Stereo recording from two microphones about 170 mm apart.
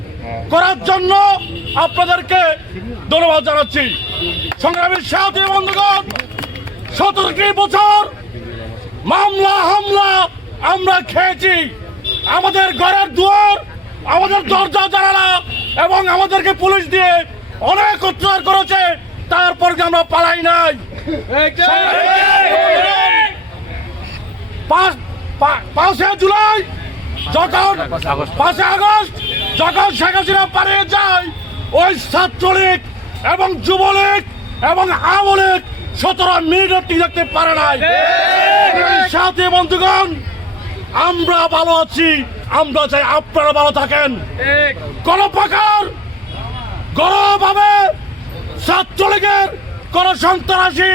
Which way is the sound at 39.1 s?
25° right (ahead or behind).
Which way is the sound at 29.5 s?
10° right (ahead or behind).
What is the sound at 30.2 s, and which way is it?
Speech, 25° right (ahead or behind).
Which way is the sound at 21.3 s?
30° left (ahead or behind).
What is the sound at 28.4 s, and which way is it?
Speech, 25° right (ahead or behind).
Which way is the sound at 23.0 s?
90° right.